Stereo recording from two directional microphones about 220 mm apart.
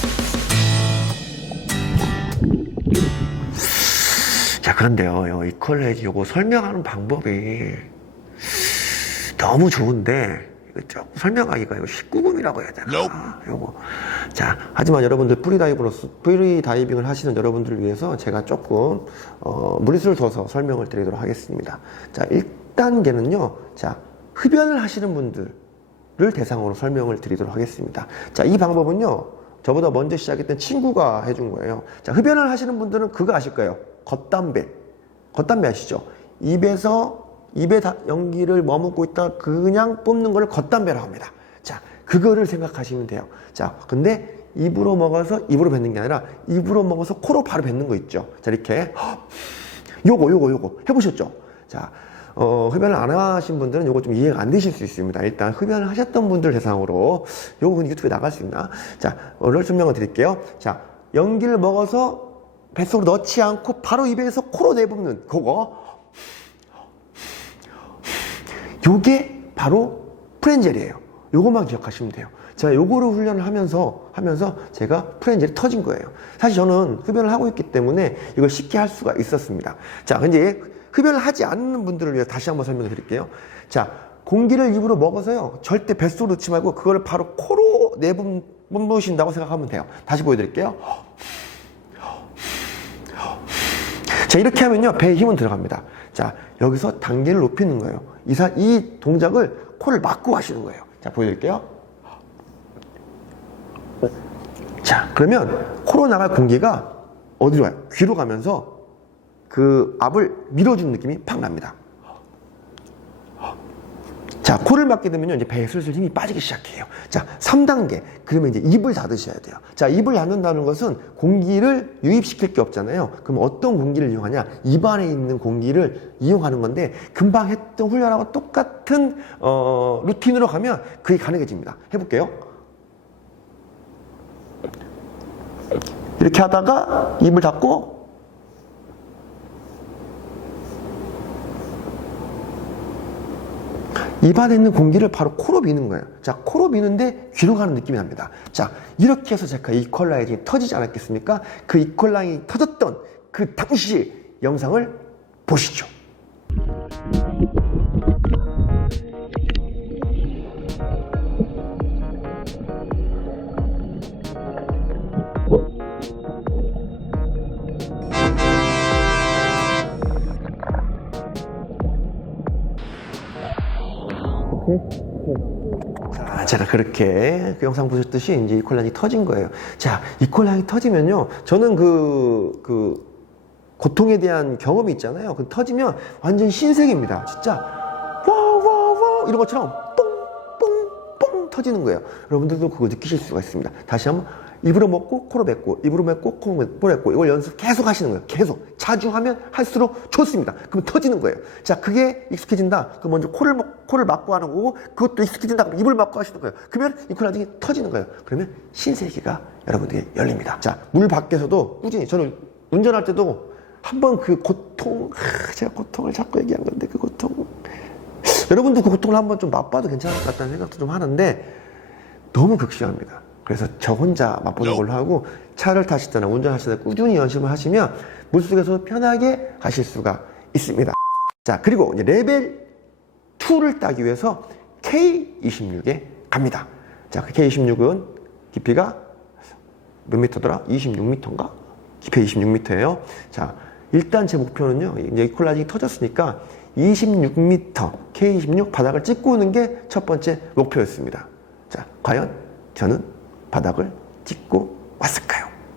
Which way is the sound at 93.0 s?
15° left (ahead or behind).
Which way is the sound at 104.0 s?
20° left (ahead or behind).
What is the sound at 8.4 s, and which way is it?
Snort, 5° left (ahead or behind).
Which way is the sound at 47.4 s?
5° left (ahead or behind).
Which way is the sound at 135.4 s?
25° left (ahead or behind).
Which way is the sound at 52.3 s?
15° left (ahead or behind).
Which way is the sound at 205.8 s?
20° left (ahead or behind).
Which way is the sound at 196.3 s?
35° left (ahead or behind).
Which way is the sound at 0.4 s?
Centre (ahead or behind).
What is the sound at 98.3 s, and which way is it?
A man's voice, 5° left (ahead or behind).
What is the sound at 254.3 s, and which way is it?
Speech, 5° left (ahead or behind).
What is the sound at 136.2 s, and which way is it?
A woman's voice, 5° left (ahead or behind).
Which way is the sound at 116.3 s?
5° left (ahead or behind).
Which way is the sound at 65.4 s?
40° left (ahead or behind).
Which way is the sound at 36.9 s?
25° left (ahead or behind).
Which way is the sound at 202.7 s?
20° left (ahead or behind).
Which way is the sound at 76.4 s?
5° left (ahead or behind).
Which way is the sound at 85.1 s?
5° left (ahead or behind).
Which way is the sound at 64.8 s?
15° left (ahead or behind).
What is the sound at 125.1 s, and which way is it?
A man's voice, 20° left (ahead or behind).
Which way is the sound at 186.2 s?
5° left (ahead or behind).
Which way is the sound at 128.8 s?
10° left (ahead or behind).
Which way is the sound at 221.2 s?
5° left (ahead or behind).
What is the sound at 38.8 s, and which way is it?
Speech, 25° left (ahead or behind).